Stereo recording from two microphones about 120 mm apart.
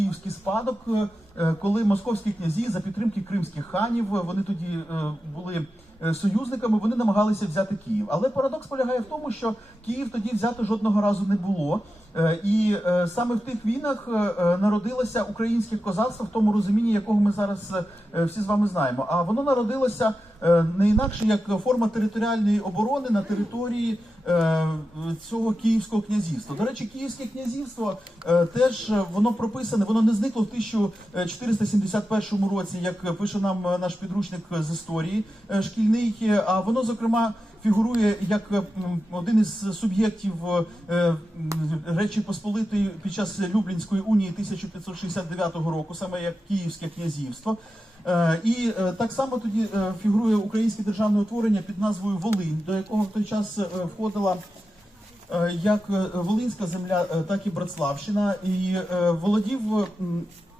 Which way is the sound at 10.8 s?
15° left (ahead or behind).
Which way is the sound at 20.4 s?
15° left (ahead or behind).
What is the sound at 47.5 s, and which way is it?
A man's voice, 5° right (ahead or behind).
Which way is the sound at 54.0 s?
Centre (ahead or behind).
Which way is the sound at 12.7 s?
15° left (ahead or behind).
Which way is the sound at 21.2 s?
Centre (ahead or behind).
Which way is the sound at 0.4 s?
15° left (ahead or behind).